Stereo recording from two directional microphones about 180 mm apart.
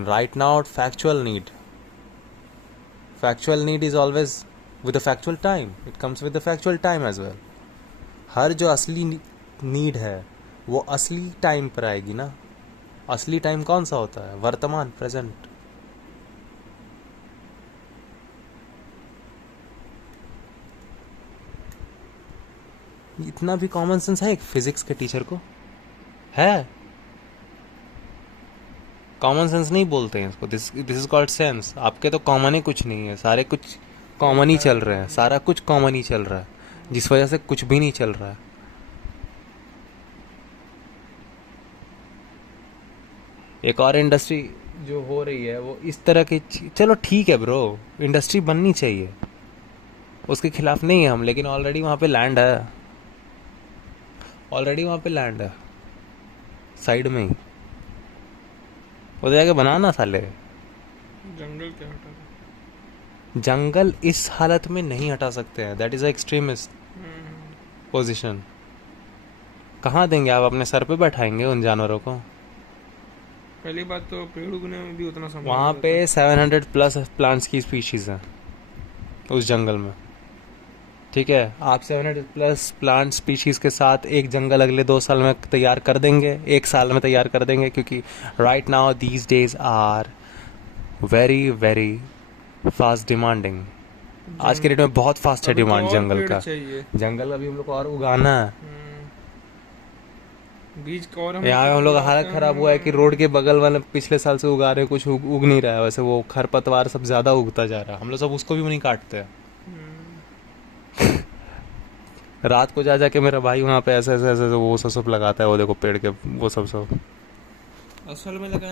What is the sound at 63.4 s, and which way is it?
Speech, 60° left (ahead or behind).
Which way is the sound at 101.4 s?
50° left (ahead or behind).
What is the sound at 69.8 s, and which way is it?
Speech, 50° left (ahead or behind).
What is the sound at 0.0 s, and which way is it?
Speech, 30° left (ahead or behind).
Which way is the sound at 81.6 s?
65° left (ahead or behind).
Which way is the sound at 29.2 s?
40° left (ahead or behind).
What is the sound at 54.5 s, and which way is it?
Speech, 45° left (ahead or behind).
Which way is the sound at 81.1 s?
45° left (ahead or behind).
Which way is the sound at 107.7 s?
35° left (ahead or behind).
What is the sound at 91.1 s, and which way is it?
Speech, 55° left (ahead or behind).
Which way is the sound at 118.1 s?
35° right (ahead or behind).